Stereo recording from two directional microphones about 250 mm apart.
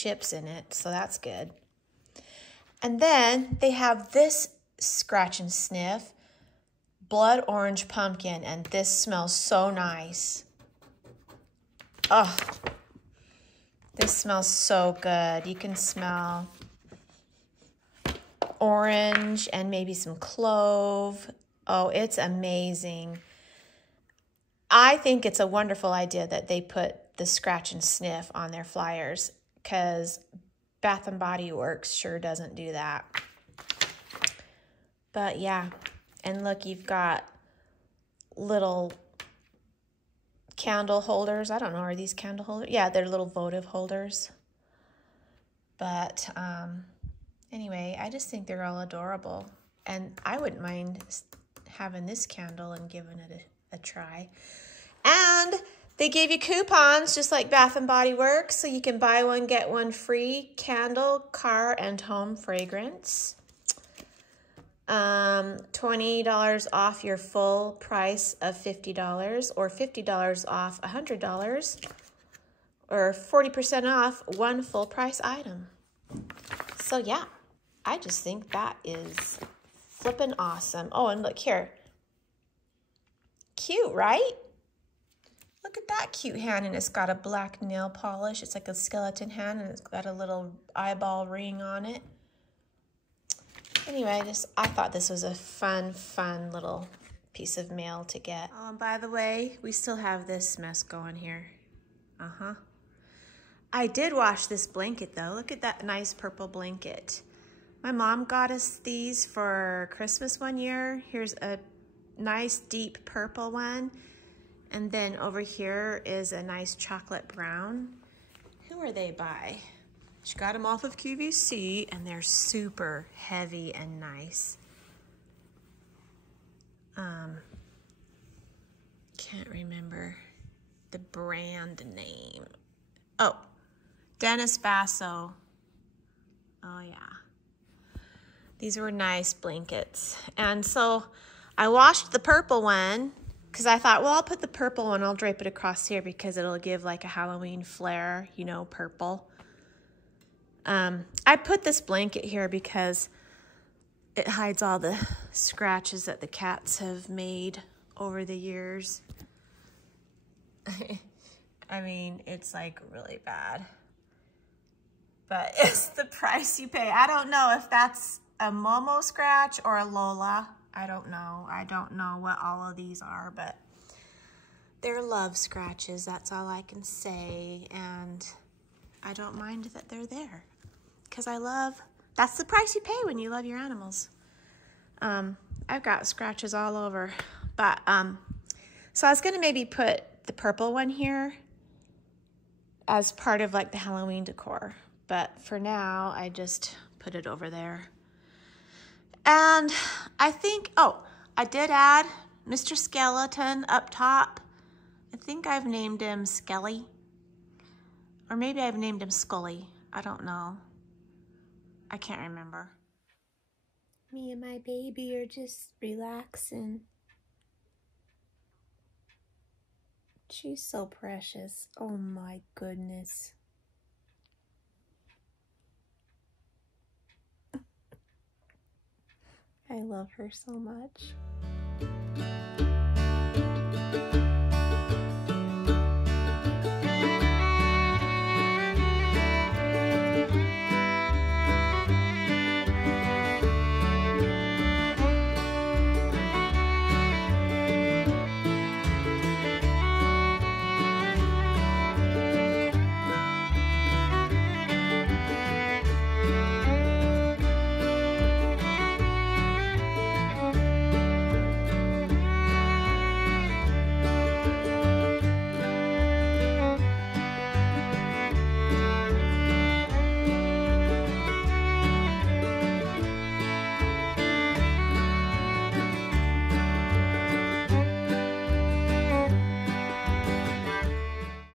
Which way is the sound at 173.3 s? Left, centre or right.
Centre.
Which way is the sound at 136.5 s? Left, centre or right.
Centre.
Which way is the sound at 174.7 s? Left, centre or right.
Centre.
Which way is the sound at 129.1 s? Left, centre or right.
Centre.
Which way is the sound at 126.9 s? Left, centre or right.
Centre.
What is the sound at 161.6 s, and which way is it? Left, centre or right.
Speech, centre.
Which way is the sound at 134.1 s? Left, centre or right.
Centre.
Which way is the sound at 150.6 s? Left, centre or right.
Centre.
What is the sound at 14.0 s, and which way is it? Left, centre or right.
Speech, centre.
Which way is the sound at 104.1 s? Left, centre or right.
Centre.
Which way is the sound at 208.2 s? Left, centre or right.
Centre.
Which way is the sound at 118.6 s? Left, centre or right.
Centre.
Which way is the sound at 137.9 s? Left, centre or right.
Centre.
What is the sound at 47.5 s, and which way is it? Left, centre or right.
A woman's voice, centre.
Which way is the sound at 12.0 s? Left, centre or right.
Centre.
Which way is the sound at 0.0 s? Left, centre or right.
Centre.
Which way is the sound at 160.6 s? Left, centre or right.
Centre.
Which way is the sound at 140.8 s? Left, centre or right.
Centre.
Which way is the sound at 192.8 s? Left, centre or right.
Centre.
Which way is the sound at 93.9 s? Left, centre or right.
Centre.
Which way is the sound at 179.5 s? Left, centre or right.
Centre.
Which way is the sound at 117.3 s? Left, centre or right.
Centre.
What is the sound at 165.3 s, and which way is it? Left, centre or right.
A woman's voice, centre.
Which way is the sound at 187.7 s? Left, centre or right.
Centre.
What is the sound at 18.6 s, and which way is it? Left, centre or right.
Speech, centre.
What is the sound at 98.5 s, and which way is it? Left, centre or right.
A woman's voice, centre.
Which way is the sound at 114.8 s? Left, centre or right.
Centre.